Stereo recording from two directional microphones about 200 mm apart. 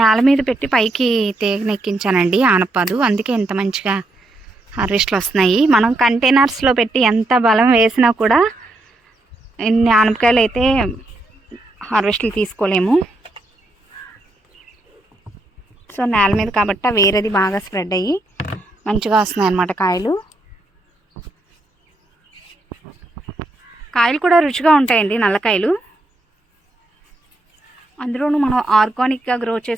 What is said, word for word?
నేల మీద పెట్టి పైకి తీగనెక్కించానండి ఆనపాదు, అందుకే ఇంత మంచిగా హార్వెస్ట్లు వస్తున్నాయి. మనం కంటైనర్స్లో పెట్టి ఎంత బలం వేసినా కూడా ఇన్ని ఆనపకాయలు అయితే హార్వెస్ట్లు తీసుకోలేము. సో నేల మీద కాబట్టి వేరేది బాగా స్ప్రెడ్ అయ్యి మంచిగా వస్తున్నాయి అన్నమాట కాయలు. కాయలు కూడా రుచిగా ఉంటాయండి నల్లకాయలు. అందులోనూ మనం ఆర్గానిక్గా గ్రో చేసి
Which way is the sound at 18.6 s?
5° left (ahead or behind).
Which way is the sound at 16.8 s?
15° left (ahead or behind).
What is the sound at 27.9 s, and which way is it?
A woman's voice, 5° left (ahead or behind).